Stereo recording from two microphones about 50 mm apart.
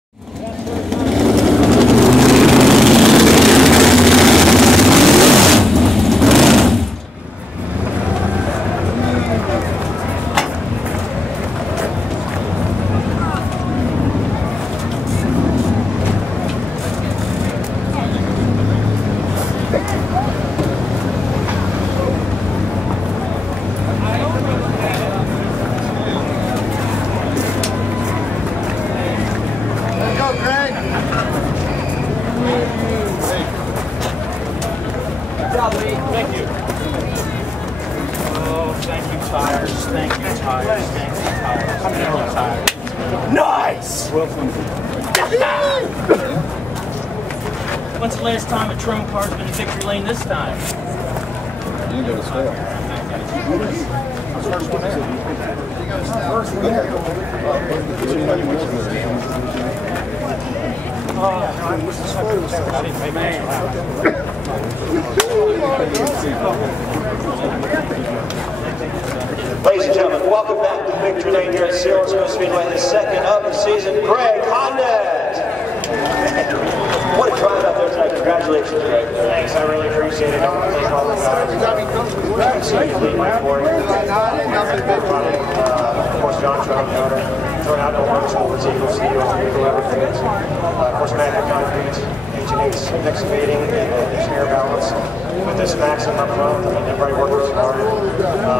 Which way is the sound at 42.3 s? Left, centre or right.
Centre.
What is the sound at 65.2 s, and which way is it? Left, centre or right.
Speech, centre.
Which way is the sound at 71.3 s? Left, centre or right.
Right.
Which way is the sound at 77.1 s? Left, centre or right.
Centre.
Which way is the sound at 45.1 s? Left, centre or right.
Centre.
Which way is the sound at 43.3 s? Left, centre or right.
Centre.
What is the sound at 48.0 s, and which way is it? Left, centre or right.
Speech, centre.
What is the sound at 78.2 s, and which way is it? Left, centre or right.
A man's voice, centre.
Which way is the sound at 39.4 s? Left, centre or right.
Centre.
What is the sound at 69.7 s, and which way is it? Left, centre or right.
A man's voice, centre.